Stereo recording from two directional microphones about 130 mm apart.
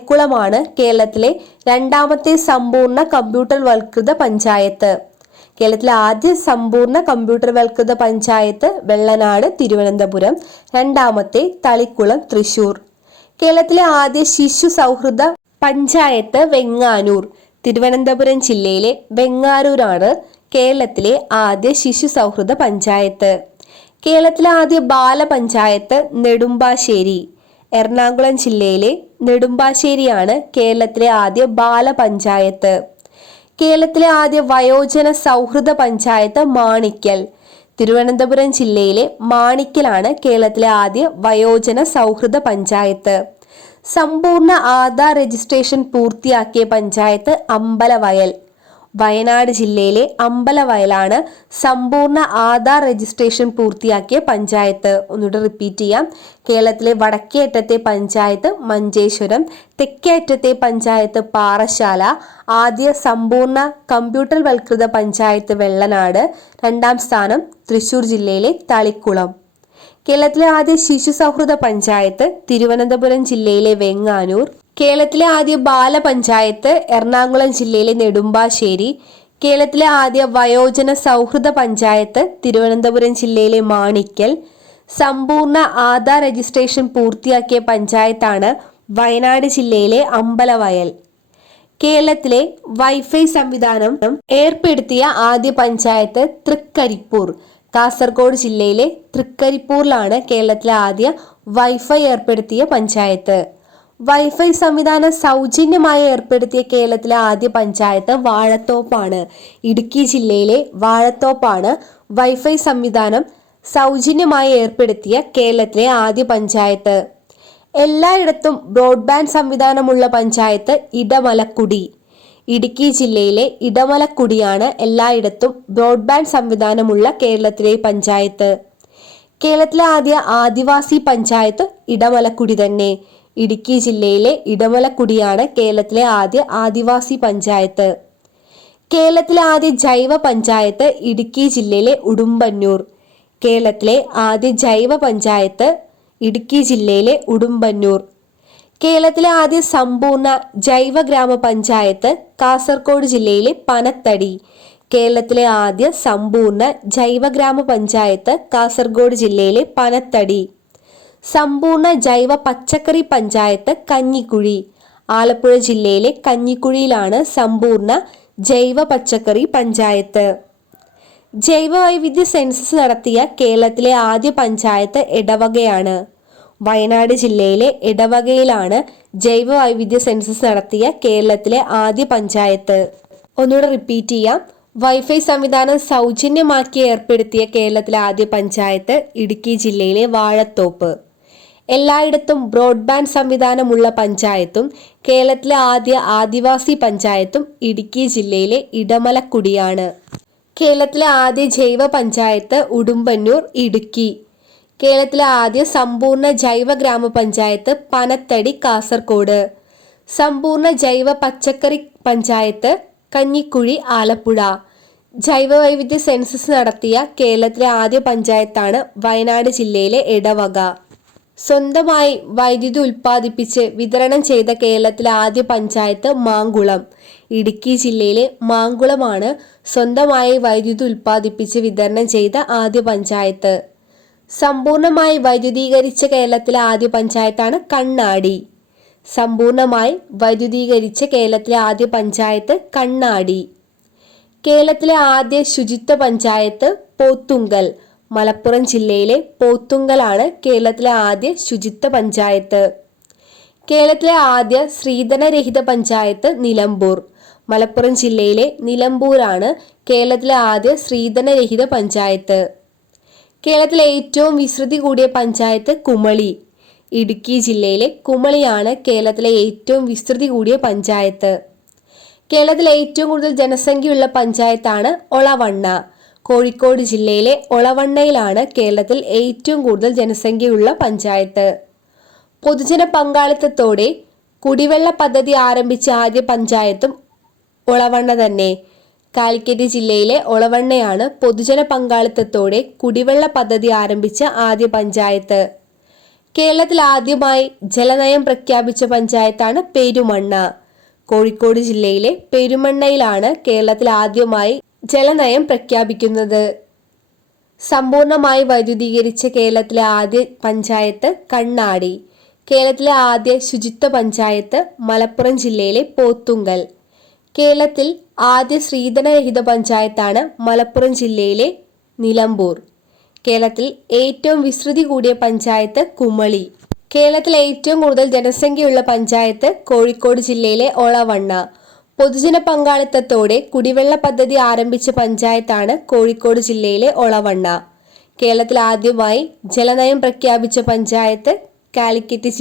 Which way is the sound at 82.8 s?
50° left (ahead or behind).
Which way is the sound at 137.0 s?
35° left (ahead or behind).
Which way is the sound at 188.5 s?
60° left (ahead or behind).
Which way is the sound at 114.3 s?
35° left (ahead or behind).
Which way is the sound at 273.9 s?
40° left (ahead or behind).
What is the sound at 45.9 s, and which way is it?
A woman's voice, 30° left (ahead or behind).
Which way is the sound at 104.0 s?
25° left (ahead or behind).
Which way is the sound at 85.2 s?
30° left (ahead or behind).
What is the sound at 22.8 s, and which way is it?
A woman's voice, 45° left (ahead or behind).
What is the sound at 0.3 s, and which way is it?
A woman's voice, 30° left (ahead or behind).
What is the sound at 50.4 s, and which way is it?
A woman's voice, 40° left (ahead or behind).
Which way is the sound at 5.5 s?
30° left (ahead or behind).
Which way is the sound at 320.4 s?
60° left (ahead or behind).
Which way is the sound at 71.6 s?
45° left (ahead or behind).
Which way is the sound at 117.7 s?
25° left (ahead or behind).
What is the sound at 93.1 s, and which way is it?
A woman's voice, 70° left (ahead or behind).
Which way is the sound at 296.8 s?
35° left (ahead or behind).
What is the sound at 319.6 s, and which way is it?
A woman's voice, 40° left (ahead or behind).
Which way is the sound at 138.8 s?
30° left (ahead or behind).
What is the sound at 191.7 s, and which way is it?
A woman's voice, 40° left (ahead or behind).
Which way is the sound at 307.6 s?
30° left (ahead or behind).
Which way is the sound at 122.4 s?
40° left (ahead or behind).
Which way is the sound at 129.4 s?
30° left (ahead or behind).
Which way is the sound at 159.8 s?
50° left (ahead or behind).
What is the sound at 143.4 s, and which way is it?
A woman's voice, 55° left (ahead or behind).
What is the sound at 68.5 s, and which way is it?
A woman's voice, 30° left (ahead or behind).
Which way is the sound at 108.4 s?
75° left (ahead or behind).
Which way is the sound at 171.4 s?
45° left (ahead or behind).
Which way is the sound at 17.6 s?
60° left (ahead or behind).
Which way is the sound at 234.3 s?
30° left (ahead or behind).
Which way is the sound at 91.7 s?
45° left (ahead or behind).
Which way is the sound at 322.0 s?
40° left (ahead or behind).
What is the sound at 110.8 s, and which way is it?
A woman's voice, 25° left (ahead or behind).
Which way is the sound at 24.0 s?
35° left (ahead or behind).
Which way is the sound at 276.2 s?
35° left (ahead or behind).